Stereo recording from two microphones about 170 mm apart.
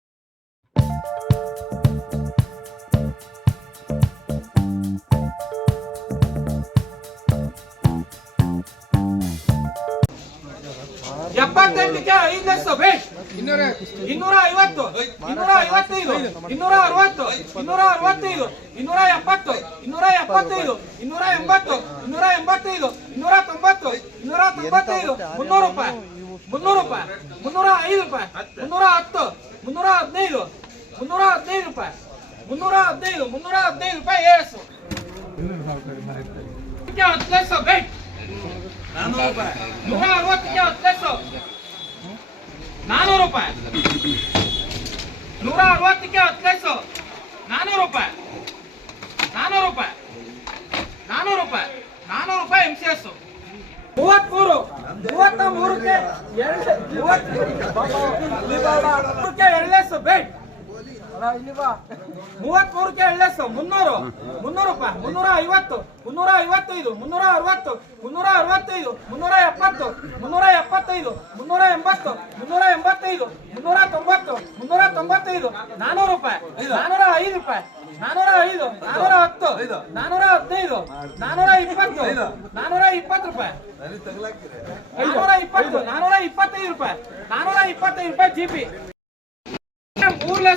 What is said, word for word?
ಎಪ್ಪತ್ತೆಂಟಕ್ಕೆ ಐದಷ್ಟು ಬೇಷ್ ಇನ್ನೂರ ಇನ್ನೂರ ಐವತ್ತು ಇನ್ನೂರ ಐವತ್ತೈದು ಇನ್ನೂರ ಅರವತ್ತು ಇನ್ನೂರ ಅರವತ್ತೈದು ಇನ್ನೂರ ಎಪ್ಪತ್ತು ಇನ್ನೂರ ಎಪ್ಪತ್ತೈದು ಇನ್ನೂರ ಎಂಬತ್ತು ಇನ್ನೂರ ಎಂಬತ್ತೈದು ಇನ್ನೂರ ತೊಂಬತ್ತು ಇನ್ನೂರ ತೊಂಬತ್ತೈದು ಮುನ್ನೂರು ರೂಪಾಯಿ ಮುನ್ನೂರು ರೂಪಾಯಿ ಮುನ್ನೂರ ಐದು ರೂಪಾಯಿ ಮುನ್ನೂರ ಹತ್ತು ಮುನ್ನೂರ ಹದಿನೈದು ಮುನ್ನೂರ ಹದಿನೈದು ರೂಪಾಯಿ ಮುನ್ನೂರ ಹದಿನೈದು ಮುನ್ನೂರ ಹದಿನೈದು ರೂಪಾಯಿ ಏಸು ಹತ್ತು ಲಕ್ಷ ಬೇಟ್ ನೂರ ಅರವತ್ತಕ್ಕೆ ಹತ್ತು ಲಕ್ಷ ನಾನೂರು ರೂಪಾಯಿ ನೂರ ಅರವತ್ತಕ್ಕೆ ಹತ್ತು ಲಕ್ಷ ನಾನೂರು ರೂಪಾಯಿ ನಾನೂರು ರೂಪಾಯಿ ನಾನೂರು ರೂಪಾಯಿ ನಾನೂರು ರೂಪಾಯಿ ಎಂ ಸಿ ಎಸ್ ಮೂವತ್ಮೂರು ಮೂವತ್ತ ಮೂರಕ್ಕೆ ಮೂವತ್ತಕ್ಕೆ ಎರಡು ಲಕ್ಷ ಬೇಟ್ ಮೂವತ್ಮೂರಕ್ಕೆ ಎರಡು ಲಕ್ಷ ಮುನ್ನೂರು ಮುನ್ನೂರು ರೂಪಾಯಿ ಮುನ್ನೂರ ಐವತ್ತು ಮುನ್ನೂರ ಐವತ್ತೈದು ಮುನ್ನೂರ ಅರವತ್ತು ಮುನ್ನೂರ ಅರವತ್ತೈದು ಮುನ್ನೂರ ಎಪ್ಪತ್ತು ಮುನ್ನೂರ ಎಪ್ಪತ್ತೈದು ಮುನ್ನೂರ ಎಂಬತ್ತು ಮುನ್ನೂರ ಎಂಬತ್ತೈದು ಮುನ್ನೂರ ತೊಂಬತ್ತು ಮುನ್ನೂರ ತೊಂಬತ್ತೈದು ನಾನೂರು ರೂಪಾಯಿ ನಾನೂರ ಐದು ರೂಪಾಯಿ ನಾನೂರ ಐದು ನಾನೂರ ಹತ್ತು ನಾನೂರ ಹದಿನೈದು ನಾನೂರ ಇಪ್ಪತ್ತು ನಾನೂರ ಇಪ್ಪತ್ತು ರೂಪಾಯಿ ನಾನೂರ ಇಪ್ಪತ್ತು ನಾನೂರ ಇಪ್ಪತ್ತೈದು ರೂಪಾಯಿ ನಾನೂರ ಇಪ್ಪತ್ತೈದು ರೂಪಾಯಿ ಜಿ ಪಿ ಮೂರು ಲಕ್ಷ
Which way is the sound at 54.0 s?
35° right (ahead or behind).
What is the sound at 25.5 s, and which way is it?
A man's voice, 15° right (ahead or behind).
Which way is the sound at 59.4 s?
20° right (ahead or behind).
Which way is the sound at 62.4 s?
20° right (ahead or behind).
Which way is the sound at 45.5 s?
5° right (ahead or behind).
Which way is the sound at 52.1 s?
Centre (ahead or behind).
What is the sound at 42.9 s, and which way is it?
Speech, centre (ahead or behind).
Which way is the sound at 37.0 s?
Centre (ahead or behind).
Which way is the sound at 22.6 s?
20° right (ahead or behind).